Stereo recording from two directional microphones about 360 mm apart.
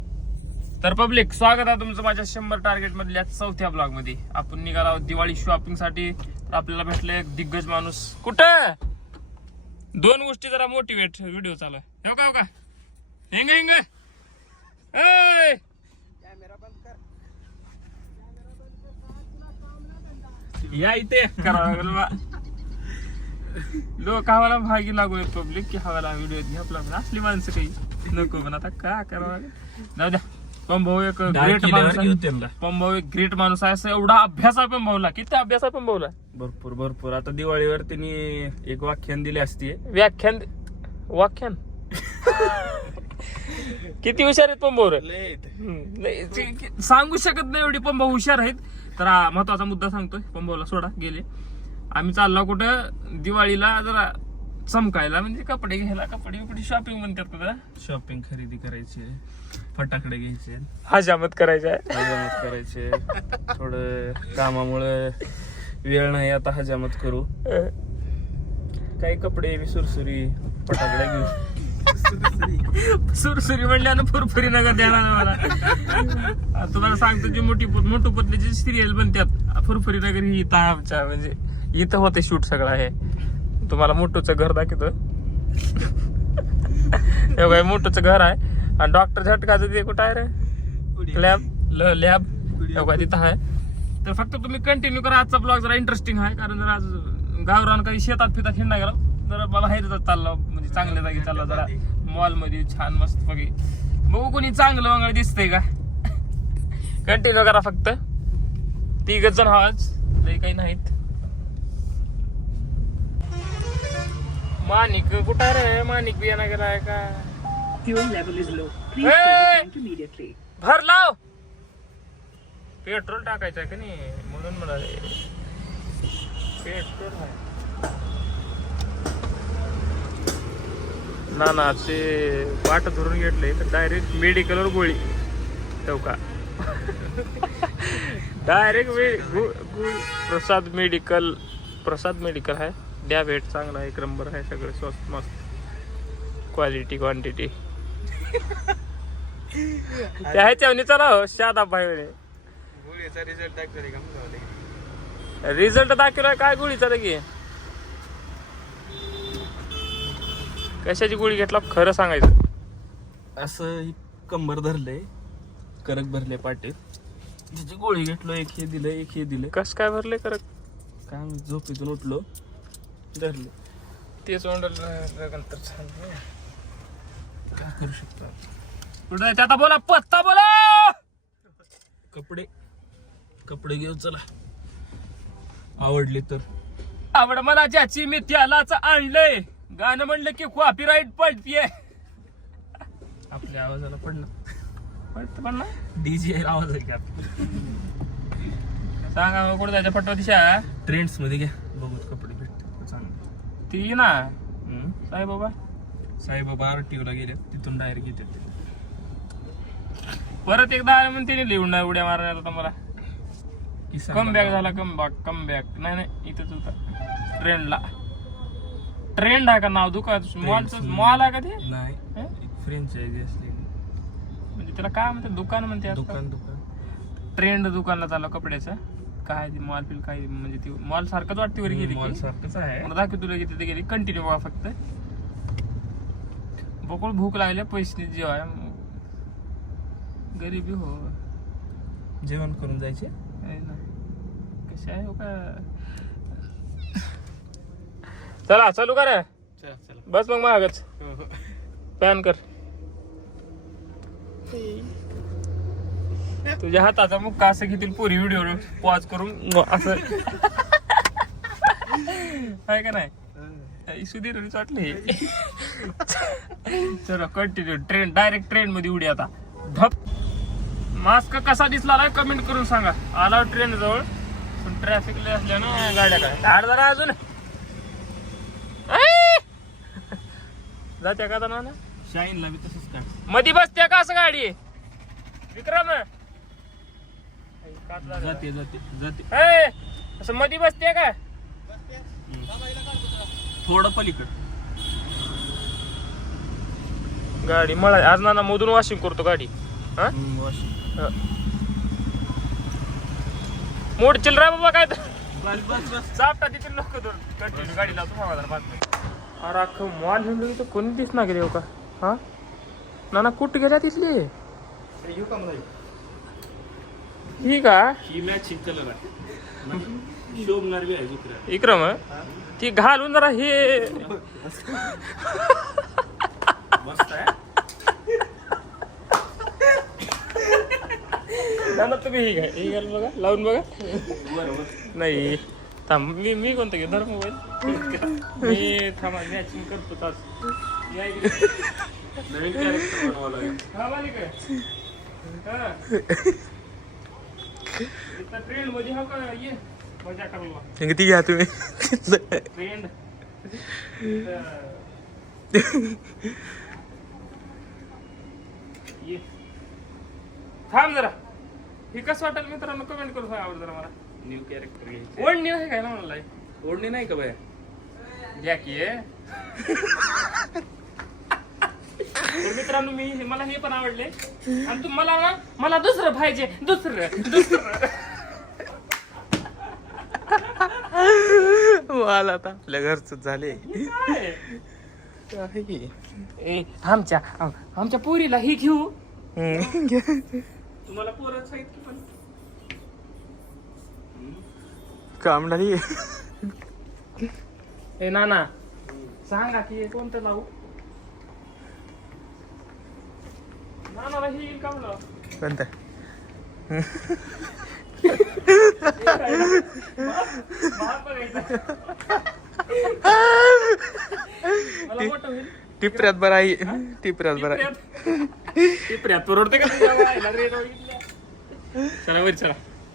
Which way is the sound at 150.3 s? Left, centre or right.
Centre.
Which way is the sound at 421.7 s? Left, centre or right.
Centre.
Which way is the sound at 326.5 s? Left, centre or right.
Centre.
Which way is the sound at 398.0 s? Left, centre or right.
Centre.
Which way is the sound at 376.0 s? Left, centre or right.
Centre.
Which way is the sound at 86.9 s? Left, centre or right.
Centre.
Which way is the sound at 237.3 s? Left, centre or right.
Centre.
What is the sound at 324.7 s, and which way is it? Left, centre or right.
Gasp, centre.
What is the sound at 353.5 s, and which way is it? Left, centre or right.
Speech, centre.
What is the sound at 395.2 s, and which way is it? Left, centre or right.
A woman's voice, centre.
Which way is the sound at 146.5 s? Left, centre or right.
Centre.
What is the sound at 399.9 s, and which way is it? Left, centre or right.
Speech, right.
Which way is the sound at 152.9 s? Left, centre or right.
Right.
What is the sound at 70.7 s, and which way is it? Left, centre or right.
Speech, centre.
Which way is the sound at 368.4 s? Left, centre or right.
Centre.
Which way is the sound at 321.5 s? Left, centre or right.
Centre.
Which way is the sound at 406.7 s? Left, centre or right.
Centre.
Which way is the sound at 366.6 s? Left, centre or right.
Right.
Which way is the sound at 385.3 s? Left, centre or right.
Centre.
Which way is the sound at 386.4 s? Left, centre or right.
Centre.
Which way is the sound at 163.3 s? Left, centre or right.
Centre.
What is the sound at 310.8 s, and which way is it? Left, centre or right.
Speech, centre.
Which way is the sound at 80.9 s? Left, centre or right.
Centre.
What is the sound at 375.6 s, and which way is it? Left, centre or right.
Speech, centre.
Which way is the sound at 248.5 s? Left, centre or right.
Centre.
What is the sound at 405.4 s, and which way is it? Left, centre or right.
Speech, centre.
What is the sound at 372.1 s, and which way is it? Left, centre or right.
A woman's voice, centre.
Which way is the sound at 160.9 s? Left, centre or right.
Centre.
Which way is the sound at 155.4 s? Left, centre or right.
Centre.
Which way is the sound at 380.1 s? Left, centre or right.
Centre.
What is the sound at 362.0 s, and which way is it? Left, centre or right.
Speech, centre.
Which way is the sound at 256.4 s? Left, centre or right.
Centre.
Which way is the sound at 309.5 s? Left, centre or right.
Centre.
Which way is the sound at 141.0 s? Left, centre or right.
Centre.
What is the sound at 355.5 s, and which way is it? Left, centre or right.
Speech, centre.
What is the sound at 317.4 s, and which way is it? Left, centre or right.
Speech, centre.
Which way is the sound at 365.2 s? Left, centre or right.
Centre.